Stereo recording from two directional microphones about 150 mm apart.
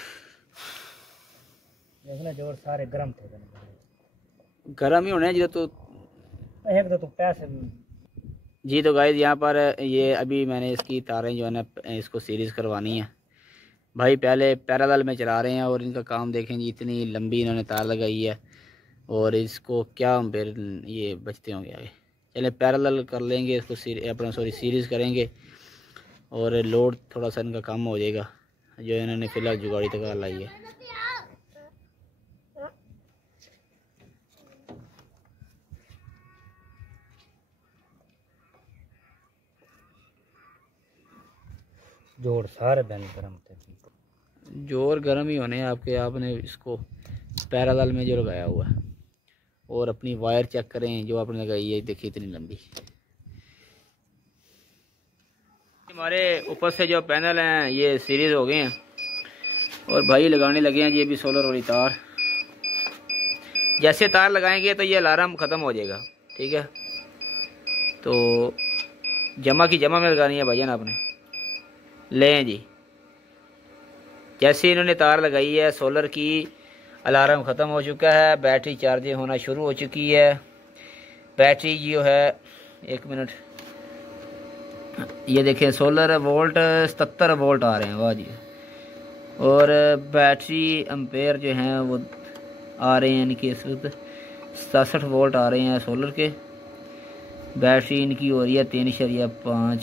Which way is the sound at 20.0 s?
Centre (ahead or behind).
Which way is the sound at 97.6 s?
10° right (ahead or behind).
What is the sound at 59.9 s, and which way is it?
Speech, 10° right (ahead or behind).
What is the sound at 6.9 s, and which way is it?
Speech, 45° right (ahead or behind).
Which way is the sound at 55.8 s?
10° right (ahead or behind).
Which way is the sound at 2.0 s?
35° right (ahead or behind).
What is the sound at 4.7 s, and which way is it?
Speech, centre (ahead or behind).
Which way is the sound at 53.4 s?
10° right (ahead or behind).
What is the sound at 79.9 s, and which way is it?
Speech, 10° right (ahead or behind).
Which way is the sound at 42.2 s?
50° right (ahead or behind).